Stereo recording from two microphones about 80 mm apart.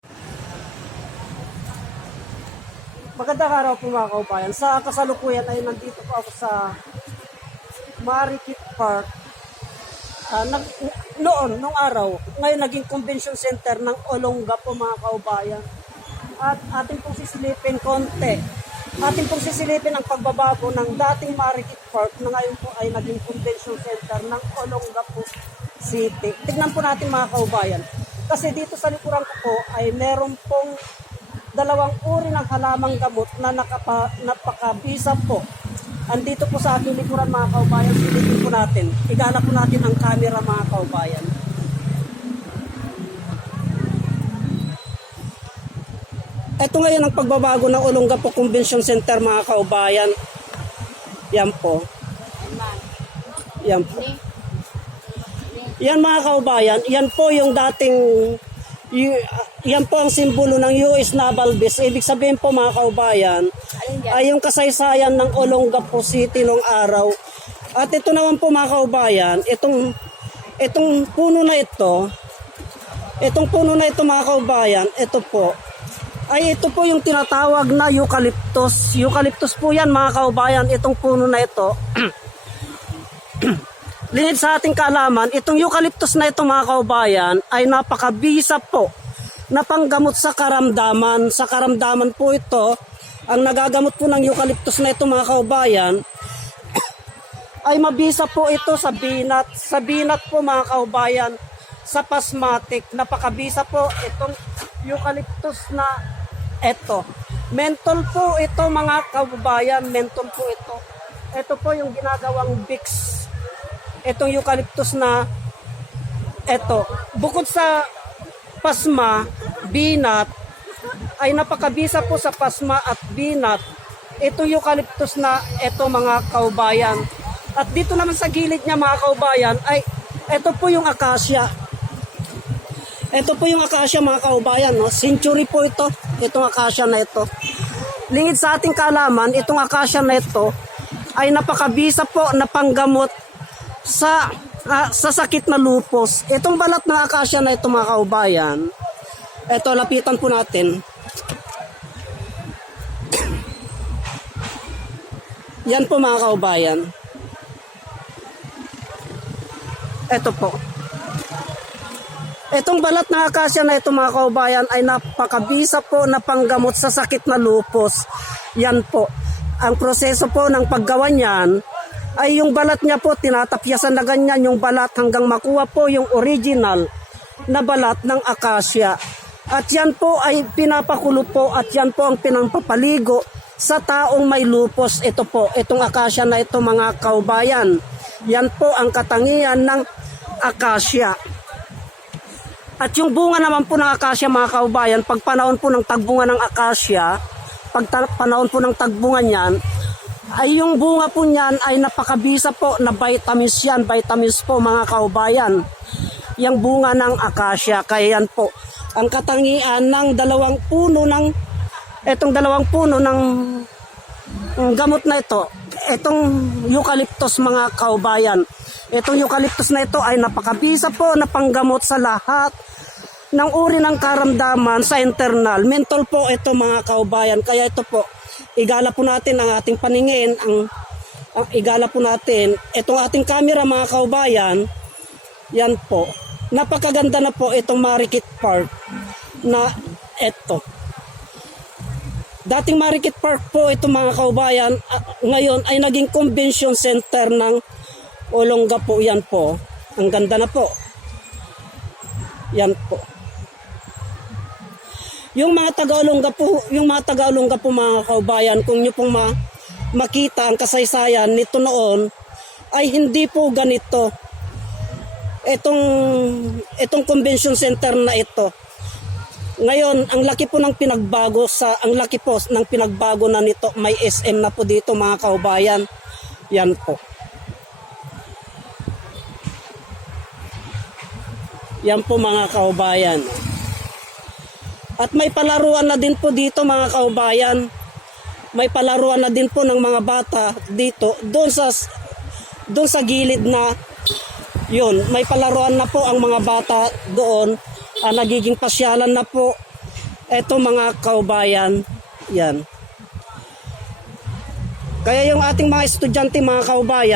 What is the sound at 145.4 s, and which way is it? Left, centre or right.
Speech, right.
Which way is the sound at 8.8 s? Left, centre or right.
Right.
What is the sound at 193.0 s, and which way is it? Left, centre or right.
A man's voice, centre.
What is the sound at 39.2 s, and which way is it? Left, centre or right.
Speech, right.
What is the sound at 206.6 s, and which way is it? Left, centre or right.
Speech, left.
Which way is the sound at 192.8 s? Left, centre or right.
Left.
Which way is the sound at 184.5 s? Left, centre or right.
Right.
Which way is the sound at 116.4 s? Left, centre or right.
Centre.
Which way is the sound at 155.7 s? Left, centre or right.
Right.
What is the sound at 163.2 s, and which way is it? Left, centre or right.
Speech, right.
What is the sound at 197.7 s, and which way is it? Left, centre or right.
Speech, left.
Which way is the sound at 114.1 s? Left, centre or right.
Centre.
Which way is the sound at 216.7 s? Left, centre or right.
Left.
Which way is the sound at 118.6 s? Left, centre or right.
Centre.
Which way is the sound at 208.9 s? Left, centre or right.
Right.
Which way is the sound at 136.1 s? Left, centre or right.
Right.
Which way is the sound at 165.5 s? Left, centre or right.
Right.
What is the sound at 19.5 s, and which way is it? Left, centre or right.
Speech, right.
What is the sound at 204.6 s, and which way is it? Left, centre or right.
Speech, left.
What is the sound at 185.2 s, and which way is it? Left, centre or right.
Speech, right.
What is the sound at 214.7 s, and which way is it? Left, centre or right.
A woman's voice, left.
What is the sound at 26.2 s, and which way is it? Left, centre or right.
Speech, right.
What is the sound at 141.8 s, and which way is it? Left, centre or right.
Speech, centre.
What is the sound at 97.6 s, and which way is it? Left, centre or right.
A man's voice, right.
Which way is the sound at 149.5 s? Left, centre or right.
Right.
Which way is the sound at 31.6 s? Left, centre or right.
Right.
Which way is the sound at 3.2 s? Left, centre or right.
Right.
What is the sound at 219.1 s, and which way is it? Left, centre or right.
A woman's voice, left.